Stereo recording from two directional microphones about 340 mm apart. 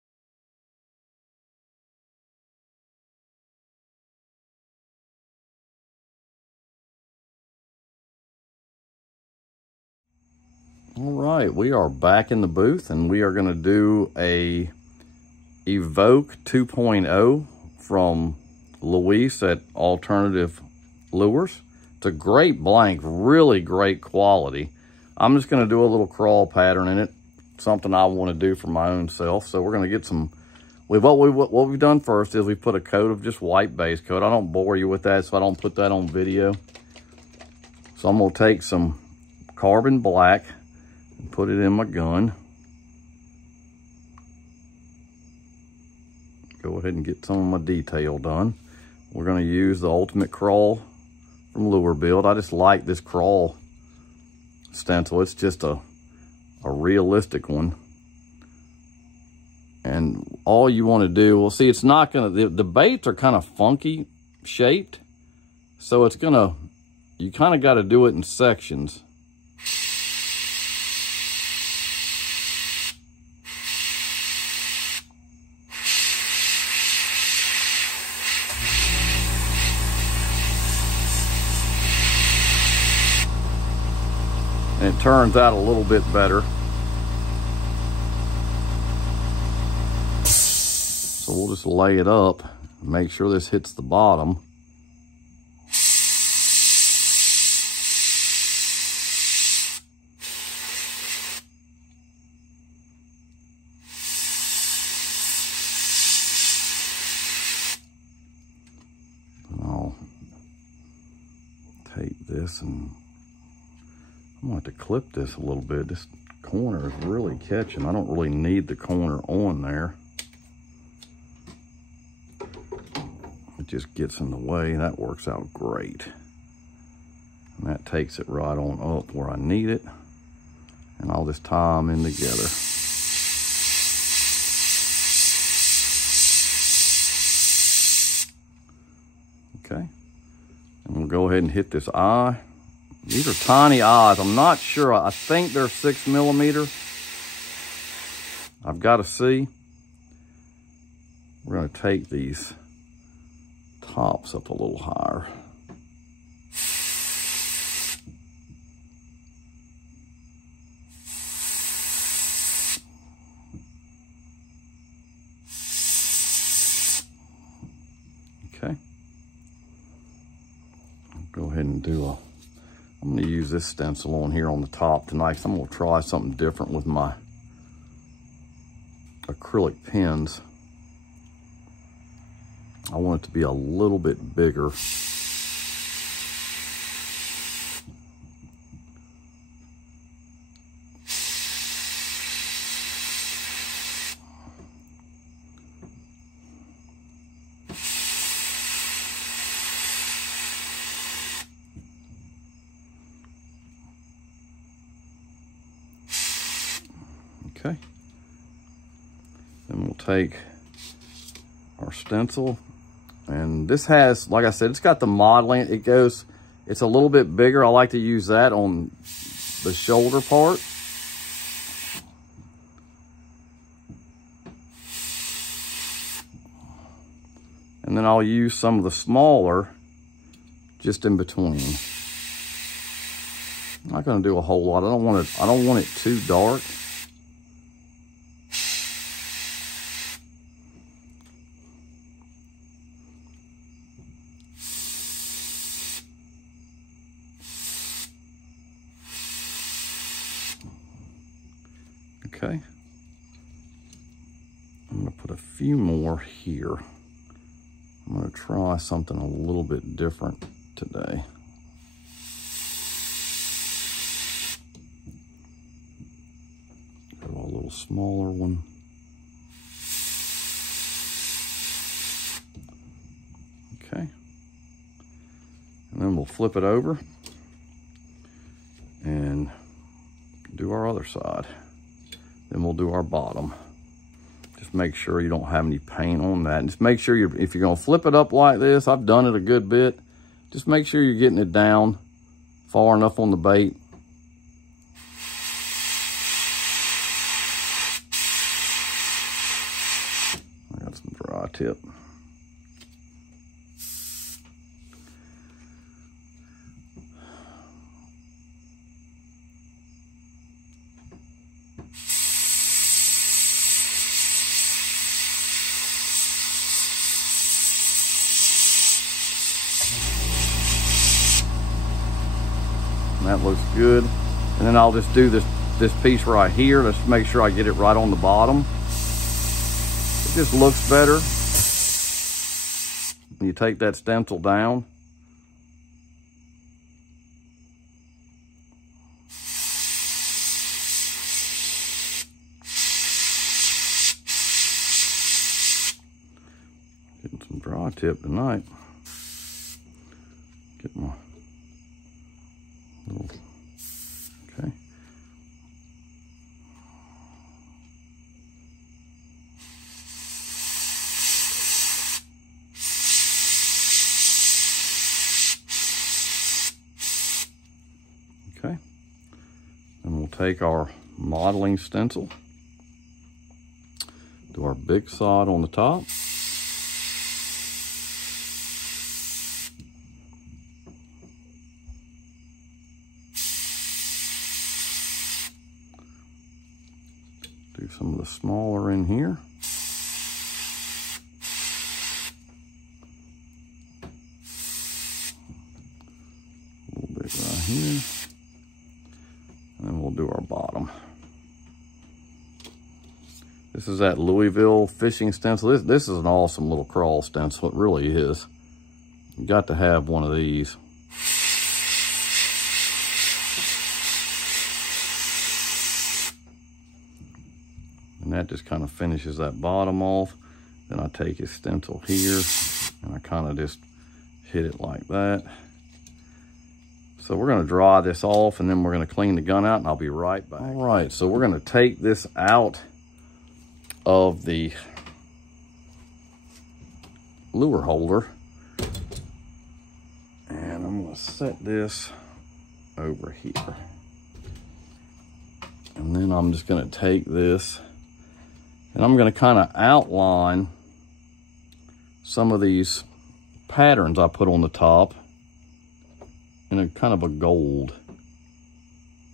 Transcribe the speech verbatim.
All right, we are back in the booth and we are going to do a Evoke two point oh from Luis at Alternative Lures. It's a great blank, really great quality. I'm just going to do a little crawl pattern in it, something I want to do for my own self. So we're going to get some, we've, what, we, what we've done first is we put a coat of just white base coat. I don't bore you with that, so I don't put that on video. So I'm going to take some carbon black and put it in my gun. Go ahead and get some of my detail done. We're going to use the Ultimate Crawl from Lure Build. I just like this crawl stencil. It's just a, a realistic one. And all you want to do, well, see, it's not going to, the, the baits are kind of funky shaped. So it's going to, you kind of got to do it in sections. And it turns out a little bit better. So we'll just lay it up, make sure this hits the bottom. I'll take this and I'm going to have to clip this a little bit. This corner is really catching. I don't really need the corner on there. It just gets in the way. That works out great. And that takes it right on up where I need it. And I'll just tie them in together. Okay. And we'll go ahead and hit this eye. These are tiny eyes. I'm not sure. I think they're six millimeter. I've got to see. We're going to take these tops up a little higher. Okay. I'll go ahead and do a I'm going to use this stencil on here on the top tonight because I'm going to try something different with my acrylic pens. I want it to be a little bit bigger. Okay, then we'll take our stencil, and this has, like I said, it's got the modeling. It goes, it's a little bit bigger. I like to use that on the shoulder part. And then I'll use some of the smaller just in between. I'm not going to do a whole lot. I don't want it, I don't want it too dark. Okay. I'm going to put a few more here. I'm going to try something a little bit different today. Go a little smaller one. Okay. And then we'll flip it over and do our other side. Then we'll do our bottom. Just make sure you don't have any paint on that. And just make sure you're, if you're gonna flip it up like this, I've done it a good bit, just make sure you're getting it down far enough on the bait. I got some dry tip. That looks good. And then I'll just do this this piece right here. Let's make sure I get it right on the bottom. It just looks better. And you take that stencil down. Getting some dry tip tonight. Get my little, okay. Okay. And we'll take our modeling stencil, do our big side on the top. Do some of the smaller in here. A little bit right here. And then we'll do our bottom. This is that Louisville fishing stencil. This, this is an awesome little crawl stencil. It really is. You got to have one of these. And that just kind of finishes that bottom off. Then I take his stencil here and I kind of just hit it like that. So we're gonna dry this off and then we're gonna clean the gun out and I'll be right back. All right, so we're gonna take this out of the lure holder. And I'm gonna set this over here. And then I'm just gonna take this and I'm gonna kind of outline some of these patterns I put on the top in a kind of a gold.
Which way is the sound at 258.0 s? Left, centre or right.
Centre.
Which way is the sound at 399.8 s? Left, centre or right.
Centre.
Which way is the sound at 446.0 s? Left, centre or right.
Centre.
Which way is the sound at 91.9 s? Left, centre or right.
Centre.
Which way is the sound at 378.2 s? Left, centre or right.
Centre.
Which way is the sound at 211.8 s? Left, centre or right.
Centre.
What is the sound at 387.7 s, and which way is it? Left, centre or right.
Speech, centre.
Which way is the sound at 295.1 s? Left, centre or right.
Centre.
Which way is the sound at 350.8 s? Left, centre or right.
Centre.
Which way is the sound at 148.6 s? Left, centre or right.
Centre.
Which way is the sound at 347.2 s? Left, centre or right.
Centre.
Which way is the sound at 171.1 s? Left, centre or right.
Centre.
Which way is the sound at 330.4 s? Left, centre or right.
Centre.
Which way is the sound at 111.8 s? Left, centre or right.
Centre.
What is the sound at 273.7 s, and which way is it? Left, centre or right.
Cricket, centre.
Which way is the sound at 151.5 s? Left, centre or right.
Centre.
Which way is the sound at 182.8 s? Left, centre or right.
Centre.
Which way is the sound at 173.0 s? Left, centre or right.
Centre.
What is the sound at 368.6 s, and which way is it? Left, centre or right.
Speech, centre.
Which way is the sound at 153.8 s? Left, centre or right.
Centre.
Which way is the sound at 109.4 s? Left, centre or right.
Centre.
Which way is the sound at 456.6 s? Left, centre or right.
Centre.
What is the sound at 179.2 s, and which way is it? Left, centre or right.
Speech, centre.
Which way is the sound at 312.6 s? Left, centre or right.
Centre.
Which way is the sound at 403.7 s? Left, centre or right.
Centre.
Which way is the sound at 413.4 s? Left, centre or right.
Centre.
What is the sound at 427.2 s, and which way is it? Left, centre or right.
Speech, centre.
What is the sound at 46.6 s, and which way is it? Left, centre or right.
Speech, centre.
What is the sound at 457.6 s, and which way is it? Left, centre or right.
Speech, left.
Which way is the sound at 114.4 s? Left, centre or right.
Centre.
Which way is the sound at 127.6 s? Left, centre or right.
Centre.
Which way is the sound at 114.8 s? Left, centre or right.
Centre.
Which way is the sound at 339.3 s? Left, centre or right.
Centre.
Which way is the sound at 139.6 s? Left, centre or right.
Centre.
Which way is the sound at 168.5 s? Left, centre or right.
Centre.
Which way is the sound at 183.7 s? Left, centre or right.
Centre.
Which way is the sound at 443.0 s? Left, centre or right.
Centre.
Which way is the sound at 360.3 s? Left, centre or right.
Centre.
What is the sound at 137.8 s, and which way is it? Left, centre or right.
Spray, centre.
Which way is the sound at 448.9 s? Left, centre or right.
Centre.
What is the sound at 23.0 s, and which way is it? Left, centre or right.
Speech, centre.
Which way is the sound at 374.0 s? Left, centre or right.
Centre.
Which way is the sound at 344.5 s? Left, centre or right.
Centre.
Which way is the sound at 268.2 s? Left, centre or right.
Centre.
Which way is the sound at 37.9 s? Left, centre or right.
Centre.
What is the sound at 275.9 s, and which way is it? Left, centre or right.
Speech, centre.